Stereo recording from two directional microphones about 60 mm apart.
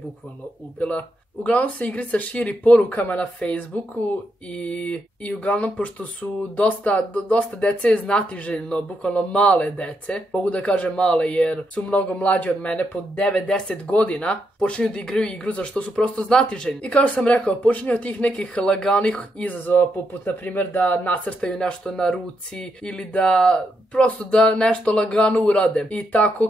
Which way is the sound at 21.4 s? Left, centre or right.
Centre.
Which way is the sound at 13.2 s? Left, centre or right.
Centre.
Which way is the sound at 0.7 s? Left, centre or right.
Left.